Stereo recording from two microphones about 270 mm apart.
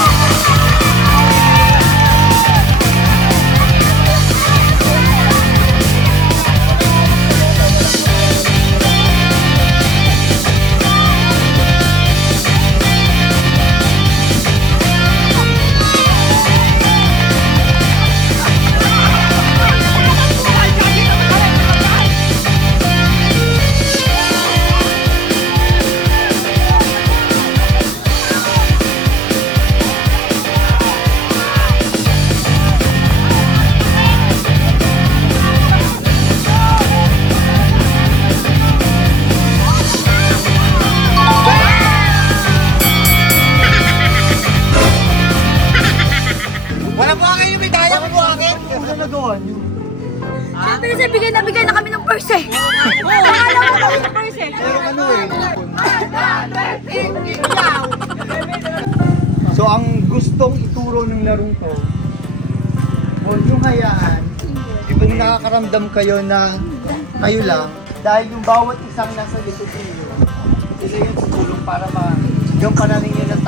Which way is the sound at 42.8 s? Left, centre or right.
Centre.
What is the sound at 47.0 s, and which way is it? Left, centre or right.
Music, right.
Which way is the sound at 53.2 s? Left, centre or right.
Centre.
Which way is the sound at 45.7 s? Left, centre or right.
Centre.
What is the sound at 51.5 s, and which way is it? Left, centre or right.
Music, centre.